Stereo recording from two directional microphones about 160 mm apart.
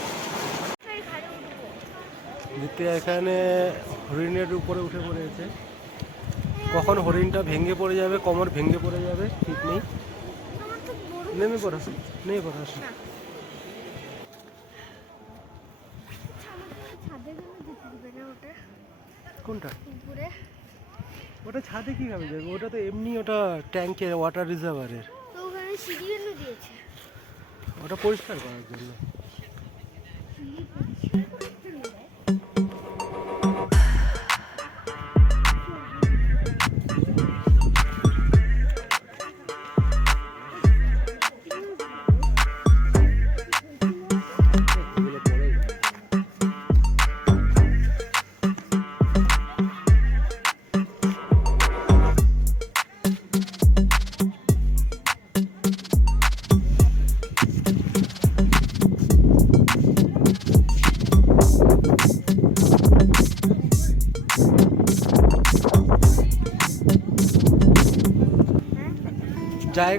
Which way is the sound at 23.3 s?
5° right (ahead or behind).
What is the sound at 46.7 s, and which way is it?
Music, centre (ahead or behind).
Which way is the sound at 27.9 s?
10° right (ahead or behind).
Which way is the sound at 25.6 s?
20° left (ahead or behind).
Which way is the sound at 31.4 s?
Centre (ahead or behind).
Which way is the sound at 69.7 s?
Centre (ahead or behind).